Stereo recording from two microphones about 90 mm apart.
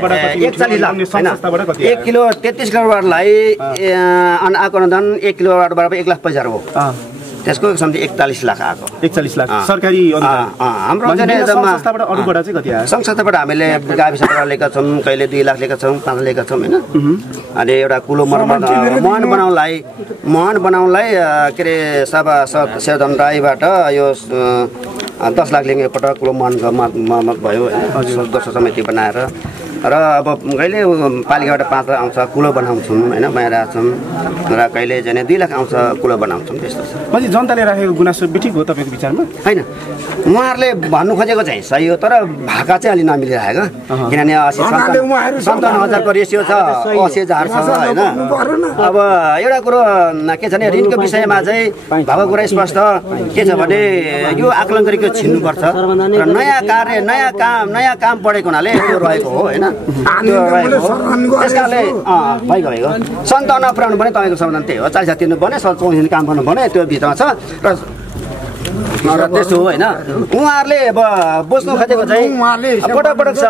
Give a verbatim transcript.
एकचालिस लाख होइन एक किलो तेत्तिस किलोवाटलाई आएको अनुदान एक किलोवाटबाट एक लाख पैँसठी हजार हो त्यसको सम्झि एकचालिस लाख आएको एकचालिस लाख सरकारी हाम्रो संस्थाबाट अरूबाट चाहिँ कति आयो सङ्घ संस्थाबाट हामीले गाविसबाट लिएका छौँ कहिले दुई लाख लिएका छौँ पाँच लिएका छौँ होइन अनि एउटा कुलो मर्मत मुहान बनाउनलाई मुहान बनाउनलाई के अरे सभा सेवधन राईबाट यो दस लाख लिने पटक कुलो मुहानको मर्मत भयो दोस्रो समिति बनाएर र अब कहिले पालिकाबाट पाँच लाख आउँछ कुलो बनाउँछौँ होइन बनाइरहेको छौँ र कहिले जाने दुई लाख आउँछ कुलो बनाउँछौँ त्यस्तो छ पछि जनताले राखेको गुनासो बेठिक हो तपाईँको विचारमा होइन उहाँहरूले भन्नु खोजेको चाहिँ सही हो तर भाका चाहिँ अलि नमिलिरहेको किनभने असी सन्ताउन्न हजारको रेसियो छ असी हजार छ होइन अब एउटा कुरो के छ भने ऋणको विषयमा चाहिँ भएको कुरा स्पष्ट के छ भने यो आकलन गरेको छिन्नुपर्छ र नयाँ कार्य नयाँ काम नयाँ काम बढेको हुनाले त्यो रहेको हो होइन त्यस कारणले भइगयो भइगयो सन्ताउन्न पुऱ्याउनु भने तपाईँको समाधान त्यही हो चालिस हजार तिर्नु पर्ने चौबिस काम गर्नु पर्ने त्यो भित्रमा छ र त्यस्तो हो होइन उहाँहरूले अब बुझ्नु खोजेको चाहिँ पटक पटक छ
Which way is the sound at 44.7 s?
20° left (ahead or behind).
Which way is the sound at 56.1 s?
Centre (ahead or behind).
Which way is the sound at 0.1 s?
5° left (ahead or behind).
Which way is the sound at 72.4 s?
20° left (ahead or behind).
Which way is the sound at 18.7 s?
20° left (ahead or behind).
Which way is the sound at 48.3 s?
25° left (ahead or behind).